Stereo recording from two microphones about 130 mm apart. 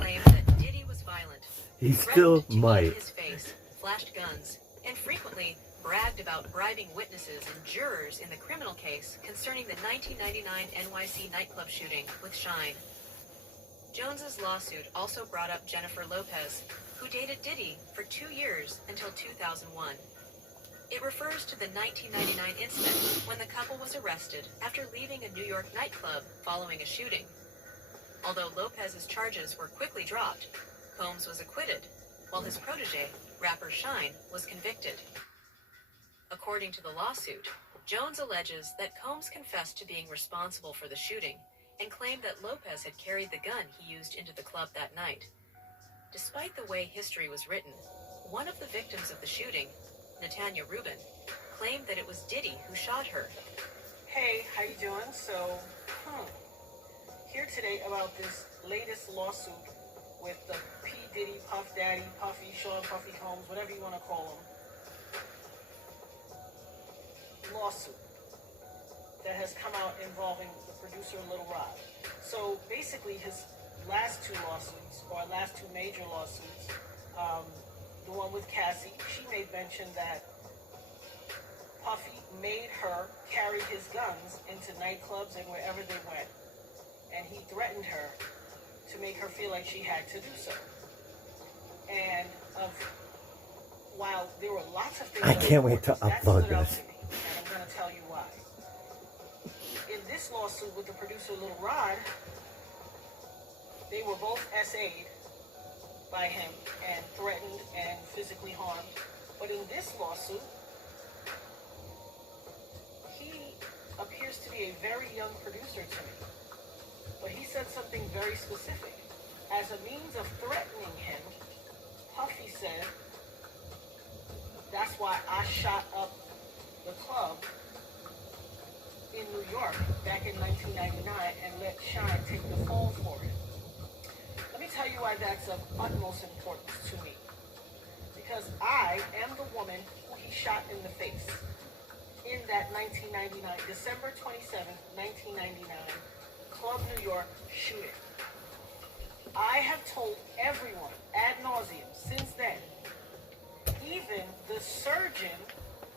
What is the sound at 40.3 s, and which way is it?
A woman's voice, 20° right (ahead or behind).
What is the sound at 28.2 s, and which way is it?
A woman's voice, 20° right (ahead or behind).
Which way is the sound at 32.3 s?
25° right (ahead or behind).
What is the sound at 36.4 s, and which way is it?
A woman's voice, 25° right (ahead or behind).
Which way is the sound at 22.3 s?
25° right (ahead or behind).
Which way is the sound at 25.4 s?
25° right (ahead or behind).